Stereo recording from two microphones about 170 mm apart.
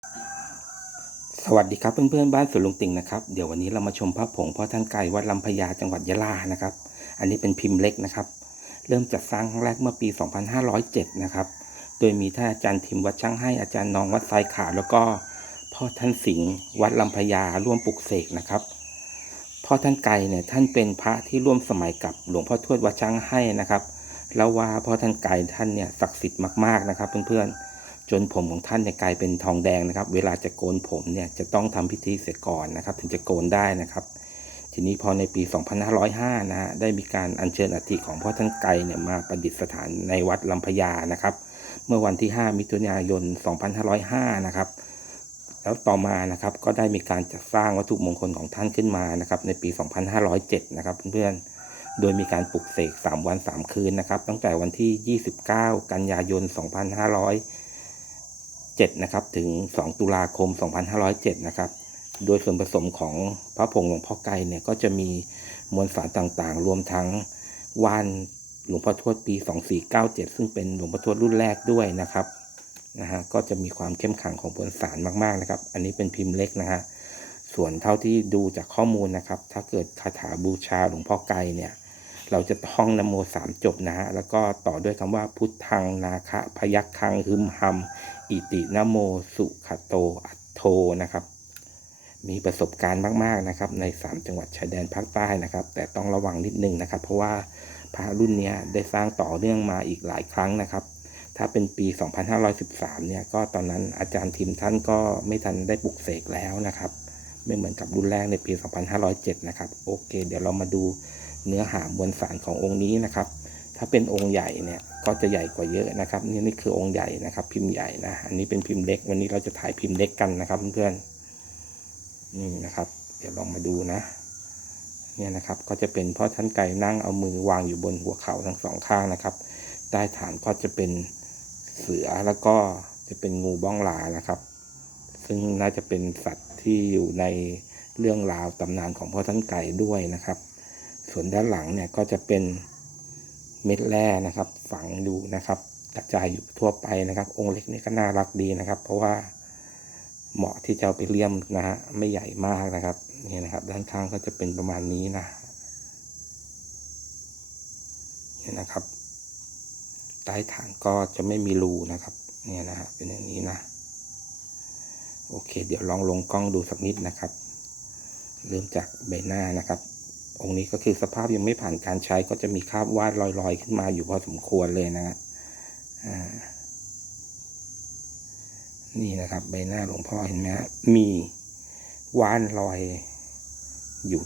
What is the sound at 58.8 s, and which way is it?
Speech, 15° right (ahead or behind).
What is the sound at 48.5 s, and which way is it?
Speech, 15° right (ahead or behind).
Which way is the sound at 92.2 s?
15° right (ahead or behind).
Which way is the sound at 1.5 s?
15° right (ahead or behind).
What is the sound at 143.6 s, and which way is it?
Speech, 20° right (ahead or behind).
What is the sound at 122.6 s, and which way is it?
Speech, 20° right (ahead or behind).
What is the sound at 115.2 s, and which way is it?
Speech, 15° right (ahead or behind).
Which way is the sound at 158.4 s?
15° right (ahead or behind).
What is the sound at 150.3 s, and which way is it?
Speech, 10° right (ahead or behind).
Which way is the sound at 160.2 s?
15° right (ahead or behind).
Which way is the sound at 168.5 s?
15° right (ahead or behind).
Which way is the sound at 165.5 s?
15° right (ahead or behind).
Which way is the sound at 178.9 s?
15° right (ahead or behind).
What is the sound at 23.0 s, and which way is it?
Speech, 15° right (ahead or behind).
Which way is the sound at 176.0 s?
10° right (ahead or behind).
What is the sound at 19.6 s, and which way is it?
Speech, 15° right (ahead or behind).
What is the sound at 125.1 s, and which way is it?
Speech, 15° right (ahead or behind).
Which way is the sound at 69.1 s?
15° right (ahead or behind).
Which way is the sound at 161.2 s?
15° right (ahead or behind).